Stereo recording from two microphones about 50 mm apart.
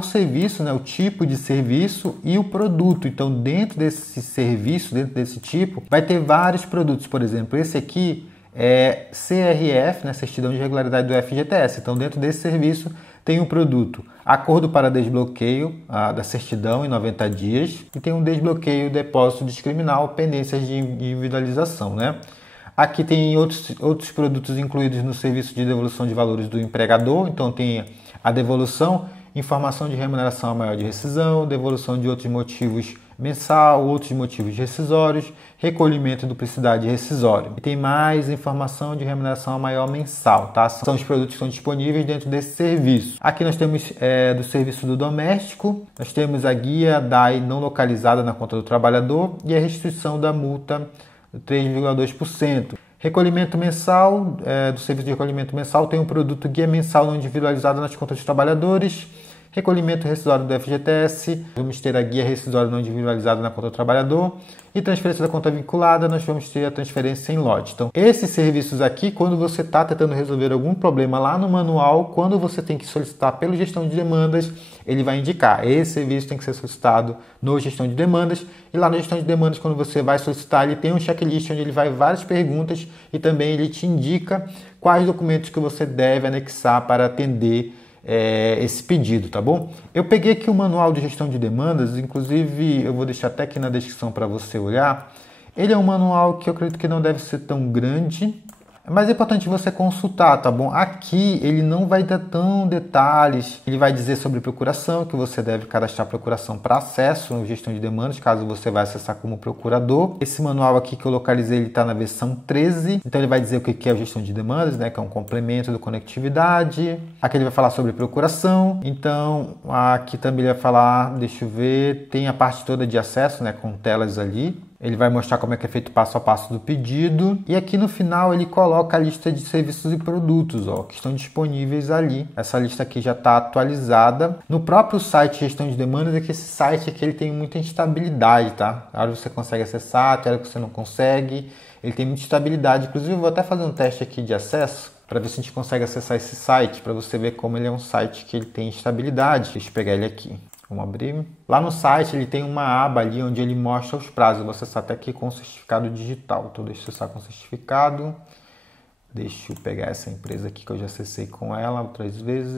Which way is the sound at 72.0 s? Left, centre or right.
Centre.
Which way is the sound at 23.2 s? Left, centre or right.
Left.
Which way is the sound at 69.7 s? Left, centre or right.
Centre.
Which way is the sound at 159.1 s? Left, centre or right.
Left.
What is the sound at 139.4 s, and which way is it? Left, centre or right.
Speech, left.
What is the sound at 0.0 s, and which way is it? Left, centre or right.
Speech, left.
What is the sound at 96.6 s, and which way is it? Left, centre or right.
Speech, left.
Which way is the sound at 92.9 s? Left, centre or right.
Left.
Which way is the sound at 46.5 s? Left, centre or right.
Left.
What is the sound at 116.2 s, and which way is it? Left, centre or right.
Speech, left.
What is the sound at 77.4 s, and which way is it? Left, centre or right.
A man's voice, centre.